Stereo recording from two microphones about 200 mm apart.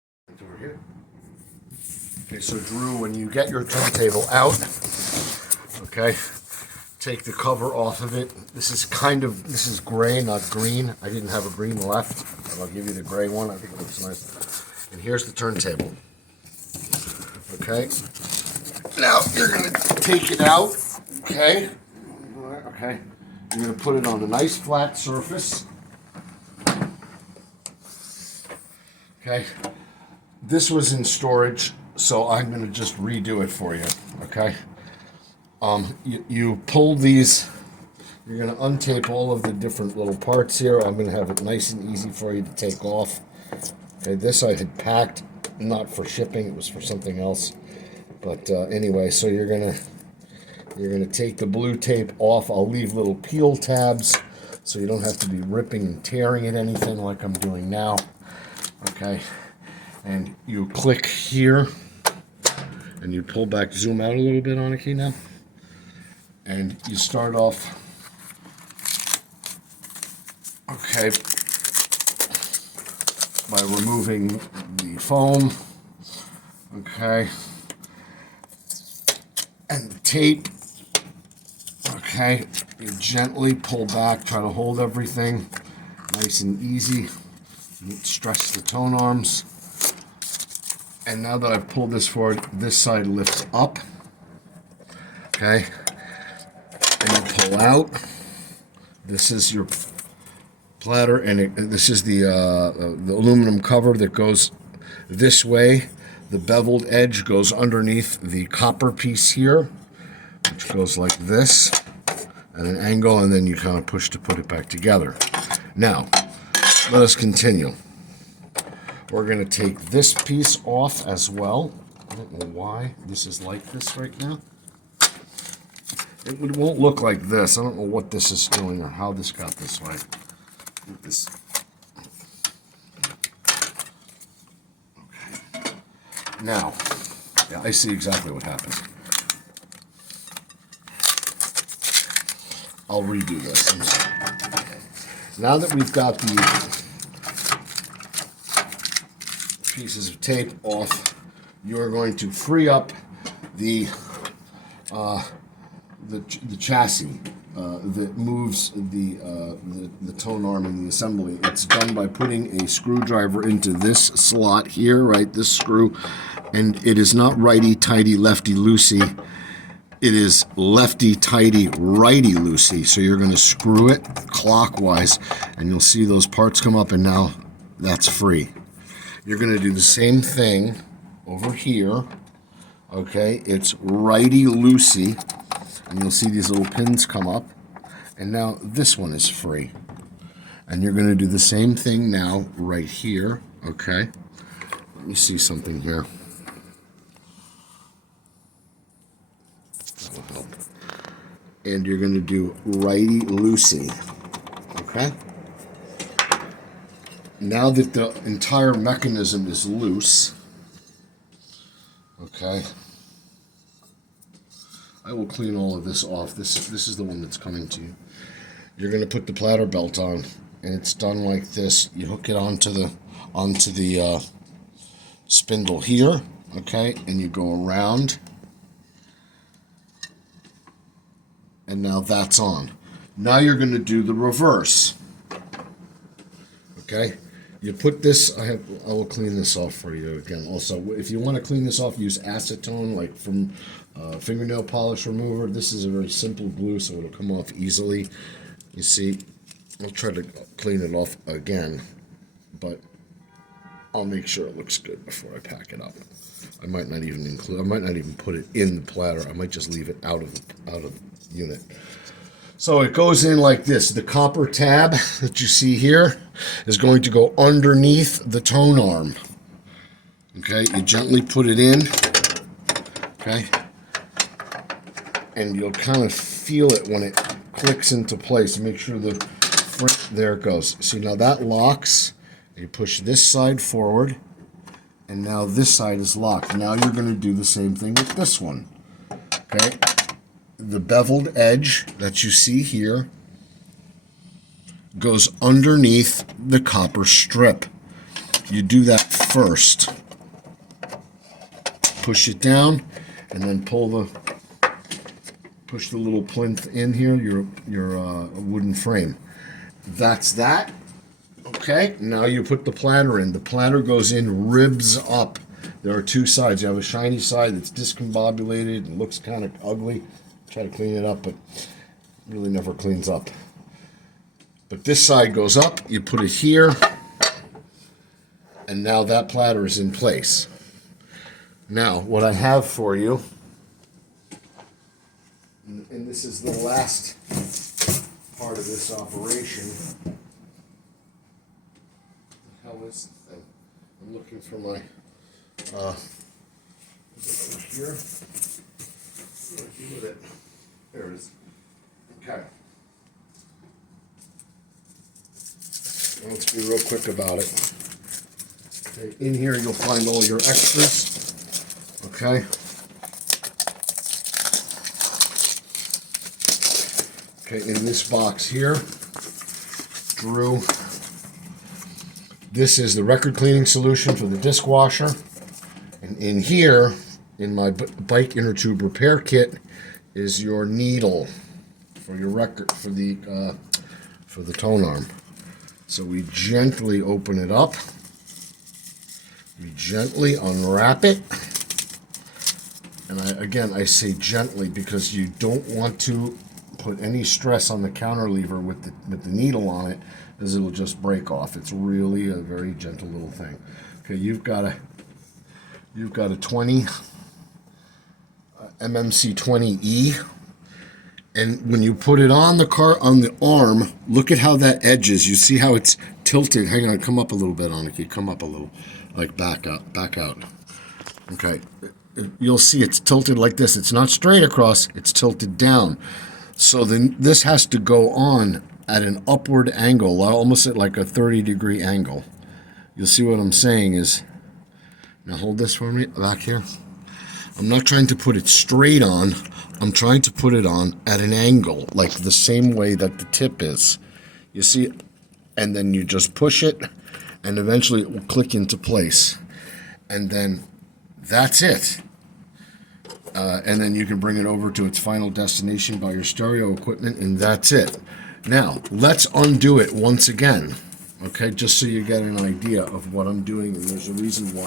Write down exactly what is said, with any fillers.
It's over here. Okay, so Drew, when you get your turntable out, okay, take the cover off of it. This is kind of, this is gray, not green. I didn't have a green left, but I'll give you the gray one. I think it looks nice. And here's the turntable. Okay. Now, you're going to take it out, okay? Okay. You're going to put it on a nice flat surface. Okay. This was in storage, so I'm going to just redo it for you, okay? Um, you, you pull these, you're going to untape all of the different little parts here. I'm going to have it nice and easy for you to take off. Okay, this I had packed, not for shipping, it was for something else. But uh, anyway, so you're going to you're going to take the blue tape off. I'll leave little peel tabs so you don't have to be ripping and tearing at anything like I'm doing now. Okay. And you click here, and you pull back, zoom out a little bit on it, key now, and you start off, okay, by removing the foam, okay, and the tape, okay, you gently pull back, try to hold everything nice and easy, stretch the tone arms. And now that I've pulled this forward, this side lifts up, okay, and you pull out. This is your platter, and it, this is the, uh, the aluminum cover that goes this way. The beveled edge goes underneath the copper piece here, which goes like this, at an angle, and then you kind of push to put it back together. Now, let us continue. We're going to take this piece off as well. I don't know why this is like this right now. It won't look like this. I don't know what this is doing or how this got this way. This. Okay. Now, yeah, I see exactly what happened. I'll redo this. I'm sorry. Now that we've got the pieces of tape off, you are going to free up the uh, the, the chassis uh, that moves the, uh, the the tone arm and the assembly. It's done by putting a screwdriver into this slot here, right? This screw, and it is not righty tighty lefty loosey. It is lefty tighty righty loosey. So you're going to screw it clockwise, and you'll see those parts come up, and now that's free. You're going to do the same thing over here, okay? It's righty-loosey, and you'll see these little pins come up, and now this one is free. And you're going to do the same thing now right here, okay? Let me see something here. That will help. And you're going to do righty-loosey, okay? Now that the entire mechanism is loose, okay, I will clean all of this off. This, this is the one that's coming to you. You're going to put the platter belt on, and it's done like this. You hook it onto the onto the uh, spindle here, okay, and you go around, and now that's on. Now you're going to do the reverse. Okay, you put this, I have, I will clean this off for you again. Also, if you want to clean this off, use acetone, like from uh, fingernail polish remover. This is a very simple glue, so it'll come off easily. You see, I'll try to clean it off again, but I'll make sure it looks good before I pack it up. I might not even include, I might not even put it in the platter. I might just leave it out of out of the unit. So it goes in like this. The copper tab that you see here is going to go underneath the tone arm. Okay, you gently put it in. Okay, and you'll kind of feel it when it clicks into place. Make sure the front, there it goes. See, now that locks. You push this side forward, and now this side is locked. Now you're going to do the same thing with this one. Okay, the beveled edge that you see here goes underneath the copper strip. You do that first. Push it down, and then pull the push the little plinth in here. Your your uh, wooden frame. That's that. Okay, now you put the platter in. The platter goes in ribs up. There are two sides. You have a shiny side that's discombobulated and looks kind of ugly. Try to clean it up, but really never cleans up. But this side goes up. You put it here, and now that platter is in place. Now, what I have for you, and this is the last part of this operation. How is the thing? I'm looking for my, uh, is it over here? What do I do with it? There it is. Okay. Let's be real quick about it. Okay, in here you'll find all your extras. Okay. Okay, in this box here, Drew. This is the record cleaning solution for the disc washer. And in here, in my bike inner tube repair kit, is your needle for your record, for the uh, for the tone arm. So we gently open it up. We gently unwrap it. And I, again, I say gently because you don't want to put any stress on the counter lever with the with the needle on it, as it'll just break off. It's really a very gentle little thing. Okay, you've got a you've got a twenty uh, M M C twenty E, and when you put it on the car on the arm, look at how that edge is. You see how it's tilted. Hang on, come up a little bit on it. You come up a little, like back out, back out. Okay, you'll see it's tilted like this. It's not straight across. It's tilted down. So then this has to go on at an upward angle, almost at like a thirty degree angle. You'll see what I'm saying is, now hold this for me back here. I'm not trying to put it straight on. I'm trying to put it on at an angle, like the same way that the tip is. You see, and then you just push it, and eventually it will click into place. And then that's it. Uh, and then you can bring it over to its final destination by your stereo equipment, and that's it. Now, let's undo it once again, okay, just so you get an idea of what I'm doing, and there's a reason why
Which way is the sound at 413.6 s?
40° right (ahead or behind).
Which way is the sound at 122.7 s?
35° right (ahead or behind).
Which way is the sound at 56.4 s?
45° right (ahead or behind).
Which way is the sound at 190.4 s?
25° right (ahead or behind).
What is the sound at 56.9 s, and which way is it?
Speech, 30° right (ahead or behind).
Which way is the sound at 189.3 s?
35° right (ahead or behind).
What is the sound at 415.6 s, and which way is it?
Speech, 50° right (ahead or behind).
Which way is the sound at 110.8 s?
55° right (ahead or behind).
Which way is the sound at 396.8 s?
45° right (ahead or behind).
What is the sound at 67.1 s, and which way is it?
Speech, 50° right (ahead or behind).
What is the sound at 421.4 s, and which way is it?
Speech, 35° right (ahead or behind).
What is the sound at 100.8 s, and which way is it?
Speech, 65° right (ahead or behind).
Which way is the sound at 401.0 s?
55° right (ahead or behind).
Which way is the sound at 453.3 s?
60° right (ahead or behind).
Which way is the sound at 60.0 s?
25° right (ahead or behind).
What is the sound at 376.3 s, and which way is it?
Speech, 55° right (ahead or behind).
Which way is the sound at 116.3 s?
60° right (ahead or behind).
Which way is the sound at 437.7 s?
65° right (ahead or behind).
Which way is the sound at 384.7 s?
40° right (ahead or behind).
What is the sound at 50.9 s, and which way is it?
Speech, 30° right (ahead or behind).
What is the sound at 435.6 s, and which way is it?
Speech, 40° right (ahead or behind).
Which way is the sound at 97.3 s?
50° right (ahead or behind).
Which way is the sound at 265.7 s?
65° right (ahead or behind).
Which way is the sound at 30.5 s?
35° right (ahead or behind).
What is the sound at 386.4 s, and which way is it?
Speech, 65° right (ahead or behind).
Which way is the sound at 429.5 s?
25° right (ahead or behind).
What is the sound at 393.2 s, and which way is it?
Speech, 60° right (ahead or behind).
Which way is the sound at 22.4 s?
15° left (ahead or behind).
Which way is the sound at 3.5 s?
15° right (ahead or behind).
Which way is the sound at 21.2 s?
15° left (ahead or behind).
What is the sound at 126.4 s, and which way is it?
Speech, 45° right (ahead or behind).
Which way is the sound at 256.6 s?
65° right (ahead or behind).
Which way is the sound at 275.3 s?
45° right (ahead or behind).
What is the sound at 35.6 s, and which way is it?
Speech, 40° right (ahead or behind).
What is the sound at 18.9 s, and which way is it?
Speech, 15° left (ahead or behind).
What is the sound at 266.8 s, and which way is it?
Speech, 90° right.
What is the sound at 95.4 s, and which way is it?
Cutlery, 60° right (ahead or behind).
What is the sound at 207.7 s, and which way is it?
Speech, 40° right (ahead or behind).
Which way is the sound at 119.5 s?
45° right (ahead or behind).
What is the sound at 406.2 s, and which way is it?
Speech, 40° right (ahead or behind).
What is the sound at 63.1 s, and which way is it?
Speech, 55° right (ahead or behind).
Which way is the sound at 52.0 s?
30° right (ahead or behind).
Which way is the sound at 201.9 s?
30° right (ahead or behind).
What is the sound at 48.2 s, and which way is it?
Speech, 30° right (ahead or behind).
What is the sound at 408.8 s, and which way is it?
Speech, 45° right (ahead or behind).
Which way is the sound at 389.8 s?
60° right (ahead or behind).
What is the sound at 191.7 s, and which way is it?
Speech, 45° right (ahead or behind).